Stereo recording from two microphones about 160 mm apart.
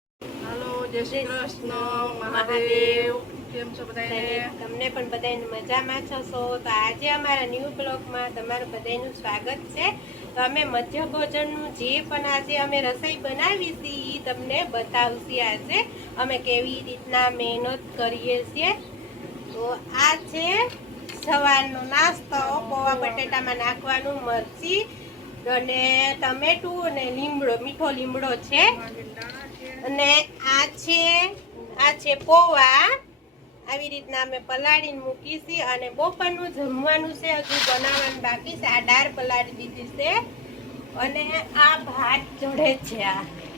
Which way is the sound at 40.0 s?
15° left (ahead or behind).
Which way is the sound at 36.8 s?
20° left (ahead or behind).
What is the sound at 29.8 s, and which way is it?
A woman's voice, 10° left (ahead or behind).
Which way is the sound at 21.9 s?
15° left (ahead or behind).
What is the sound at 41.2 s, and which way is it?
A woman's voice, 30° left (ahead or behind).